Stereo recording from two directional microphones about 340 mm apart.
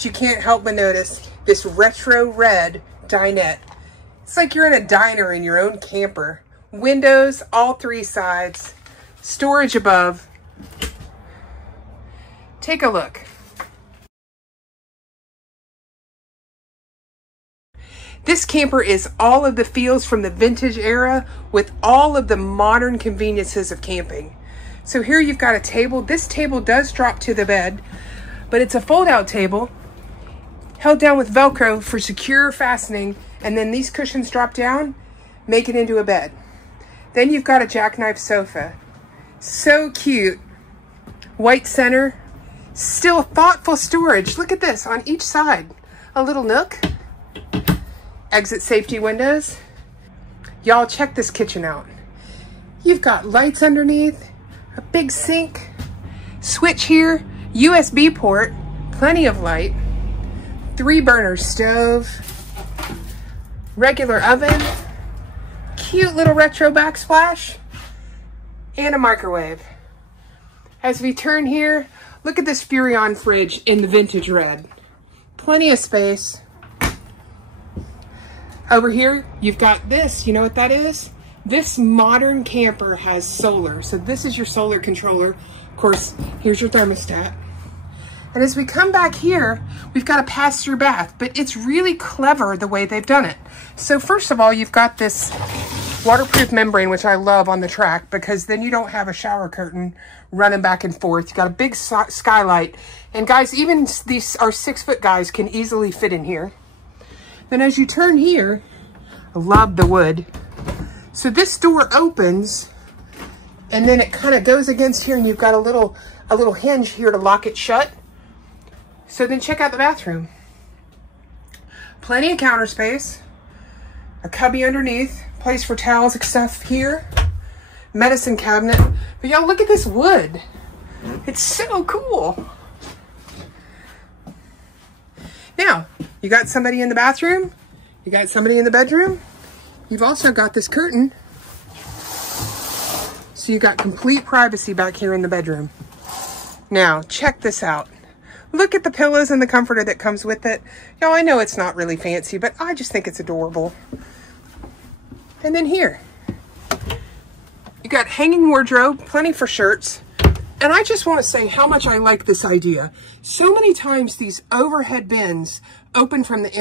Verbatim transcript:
You can't help but notice this retro red dinette. It's like you're in a diner in your own camper. Windows, all three sides. Storage above. Take a look. This camper is all of the feels from the vintage era with all of the modern conveniences of camping. So here you've got a table. This table does drop to the bed, but it's a fold-out table held down with Velcro for secure fastening, and then these cushions drop down, make it into a bed. Then you've got a jackknife sofa. So cute. White center. Still thoughtful storage. Look at this on each side. A little nook. Exit safety windows. Y'all check this kitchen out. You've got lights underneath, a big sink, switch here, U S B port, plenty of light, three burner stove, regular oven, cute little retro backsplash, and a microwave. As we turn here, look at this Furrion fridge in the vintage red. Plenty of space. Over here, you've got this. You know what that is? This modern camper has solar. So this is your solar controller. Of course, here's your thermostat. And as we come back here, we've got a pass-through bath, but it's really clever the way they've done it. So first of all, you've got this waterproof membrane, which I love on the track, because then you don't have a shower curtain running back and forth. You've got a big skylight. And guys, even these our six-foot guys can easily fit in here. Then as you turn here, I love the wood. So this door opens and then it kind of goes against here and you've got a little, a little hinge here to lock it shut. So then check out the bathroom. Plenty of counter space, a cubby underneath, place for towels and stuff here, medicine cabinet. But y'all look at this wood. It's so cool. Now, you got somebody in the bathroom, you got somebody in the bedroom, you've also got this curtain, so you got complete privacy back here in the bedroom. Now, check this out. Look at the pillows and the comforter that comes with it. Y'all, I know it's not really fancy, but I just think it's adorable. And then here, you got hanging wardrobe, plenty for shirts. And I just want to say how much I like this idea. So many times these overhead bins open from the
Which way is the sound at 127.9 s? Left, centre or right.
Centre.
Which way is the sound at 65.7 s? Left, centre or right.
Centre.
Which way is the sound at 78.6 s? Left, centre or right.
Centre.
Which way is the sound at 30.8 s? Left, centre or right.
Centre.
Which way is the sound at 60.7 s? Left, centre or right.
Centre.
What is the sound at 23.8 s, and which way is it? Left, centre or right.
Speech, centre.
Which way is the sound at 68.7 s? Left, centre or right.
Centre.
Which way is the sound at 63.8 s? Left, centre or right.
Centre.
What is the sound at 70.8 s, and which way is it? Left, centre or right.
A woman's voice, centre.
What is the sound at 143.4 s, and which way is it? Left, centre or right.
A woman's voice, centre.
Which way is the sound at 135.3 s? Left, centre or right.
Centre.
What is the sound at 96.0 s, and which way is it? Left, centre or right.
Speech, centre.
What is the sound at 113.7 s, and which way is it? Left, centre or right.
A woman's voice, centre.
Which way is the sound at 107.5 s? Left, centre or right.
Centre.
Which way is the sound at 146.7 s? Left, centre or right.
Centre.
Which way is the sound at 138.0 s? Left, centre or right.
Centre.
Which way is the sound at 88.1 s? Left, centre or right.
Centre.